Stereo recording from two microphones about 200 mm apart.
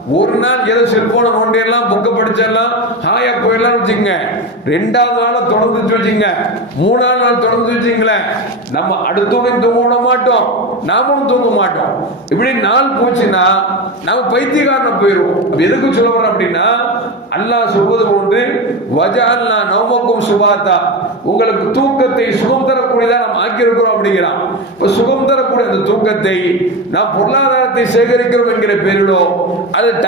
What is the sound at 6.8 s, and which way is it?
A man's voice, 70° left (ahead or behind).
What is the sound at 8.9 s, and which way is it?
A man's voice, 55° left (ahead or behind).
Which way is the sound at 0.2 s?
70° left (ahead or behind).